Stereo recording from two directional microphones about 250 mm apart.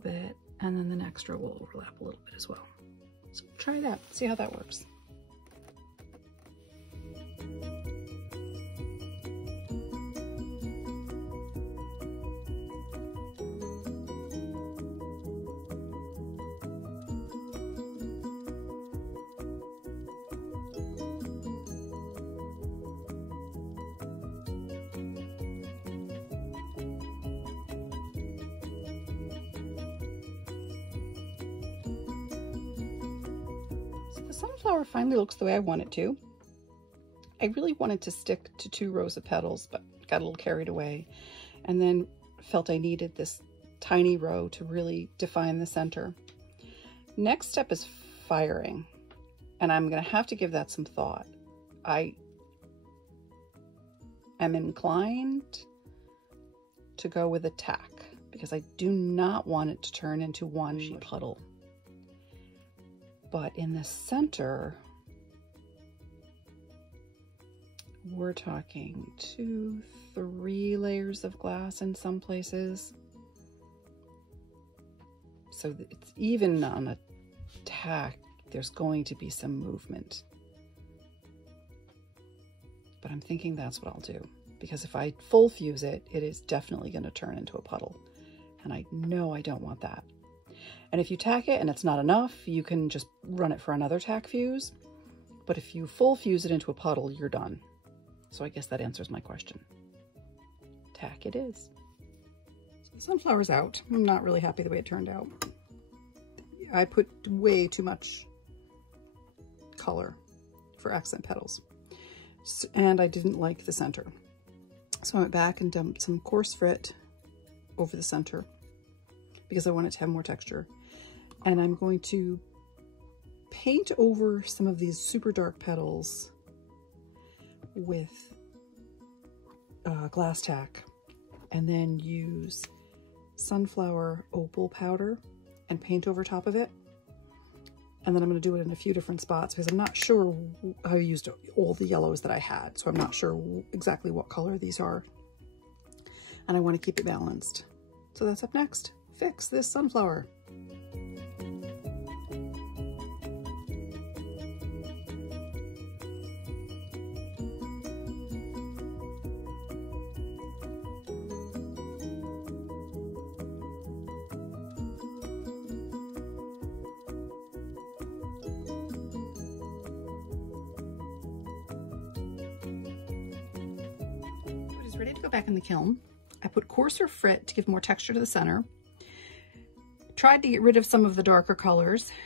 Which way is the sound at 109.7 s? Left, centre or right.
Centre.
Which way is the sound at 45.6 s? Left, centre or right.
Centre.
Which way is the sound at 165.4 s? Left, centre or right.
Centre.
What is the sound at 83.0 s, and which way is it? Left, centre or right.
Speech, centre.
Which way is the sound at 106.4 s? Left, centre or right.
Centre.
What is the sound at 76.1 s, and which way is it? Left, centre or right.
Speech, centre.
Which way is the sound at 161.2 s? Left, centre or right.
Centre.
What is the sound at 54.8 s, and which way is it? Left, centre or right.
Speech, centre.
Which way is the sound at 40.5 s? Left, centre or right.
Centre.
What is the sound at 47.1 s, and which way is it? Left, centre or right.
Speech, centre.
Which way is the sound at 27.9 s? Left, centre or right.
Centre.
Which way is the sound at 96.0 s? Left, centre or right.
Centre.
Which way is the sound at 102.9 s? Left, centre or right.
Left.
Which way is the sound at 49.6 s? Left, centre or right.
Centre.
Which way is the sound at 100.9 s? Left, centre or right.
Centre.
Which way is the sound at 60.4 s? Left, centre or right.
Centre.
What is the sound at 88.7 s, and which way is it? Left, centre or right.
Speech, centre.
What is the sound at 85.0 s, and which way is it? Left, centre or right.
Speech, centre.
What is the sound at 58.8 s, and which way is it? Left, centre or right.
Speech, centre.